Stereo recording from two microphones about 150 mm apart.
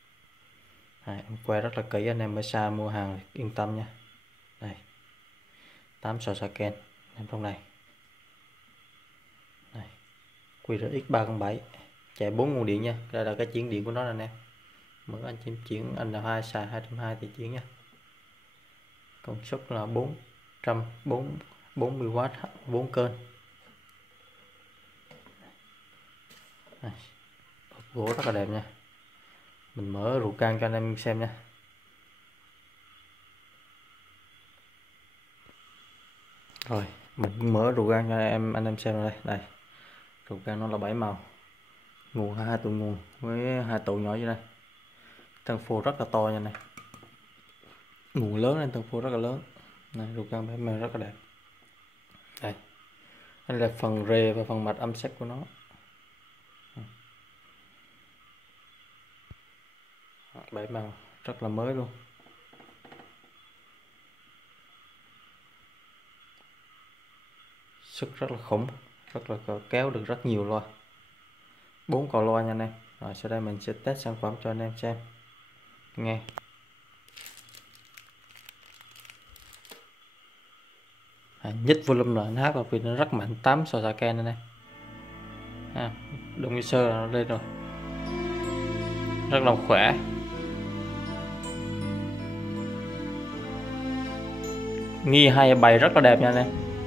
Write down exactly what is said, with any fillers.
Đấy, em que rất là kỹ, anh em ở xa mua hàng yên tâm nha. Đây, tám sò scan em trong này. Đây, quy rờ ích ba không bảy chạy bốn nguồn điện nha. Đây là cái chuyển điện của nó anh em. Mỗi anh chị chuyển anh nào hai xài hai trăm hai mươi thì chuyển nha. Công suất là bốn trăm bốn mươi oát bốn kênh. Đây, gỗ rất là đẹp nha. Mình mở ruột can cho anh em xem nha. Rồi mình mở ruột can cho anh em anh em xem đây. Đây ruột can nó là bảy màu, nguồn hai tụ nguồn với hai tụ nhỏ như đây. Thân phô rất là to nha này, nguồn lớn nên thân phô rất là lớn. Này ruột can bảy màu rất là đẹp. Đây đây là phần rê và phần mạch âm sắc của nó. Bảy màu rất là mới luôn. Sức rất là khủng, rất là kéo được rất nhiều loa, bốn cò loa nha anh em. Rồi sau đây mình sẽ test sản phẩm cho anh em xem nghe. À, nhích volume là anh hát vào vì nó rất mạnh, tám sò xà ken anh em. À, đồng như sơ là nó lên rồi, rất là khỏe. Nghi hai bài rất là đẹp nha anh em.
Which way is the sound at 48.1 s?
10° left (ahead or behind).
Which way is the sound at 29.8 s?
10° left (ahead or behind).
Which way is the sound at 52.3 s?
15° left (ahead or behind).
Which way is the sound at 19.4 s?
5° left (ahead or behind).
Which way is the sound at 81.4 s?
Centre (ahead or behind).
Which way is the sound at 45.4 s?
15° left (ahead or behind).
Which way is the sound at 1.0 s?
5° left (ahead or behind).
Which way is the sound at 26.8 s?
Centre (ahead or behind).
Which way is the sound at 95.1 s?
5° left (ahead or behind).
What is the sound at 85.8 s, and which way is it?
Speech, centre (ahead or behind).